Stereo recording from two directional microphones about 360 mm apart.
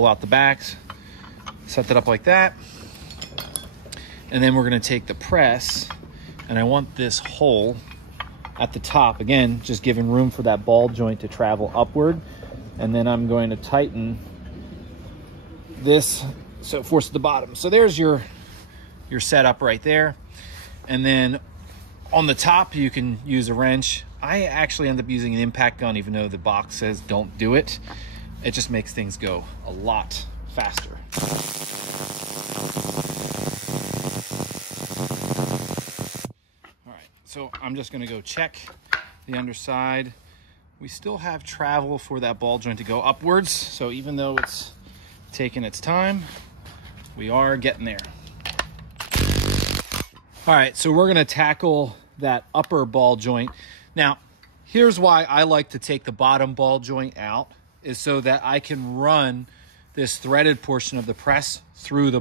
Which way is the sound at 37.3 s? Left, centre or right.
Right.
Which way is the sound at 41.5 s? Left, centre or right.
Right.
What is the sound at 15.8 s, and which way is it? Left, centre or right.
Speech, centre.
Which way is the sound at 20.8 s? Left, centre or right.
Right.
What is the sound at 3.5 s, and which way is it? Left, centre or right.
Speech, right.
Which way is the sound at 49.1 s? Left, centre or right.
Right.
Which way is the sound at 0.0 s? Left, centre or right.
Right.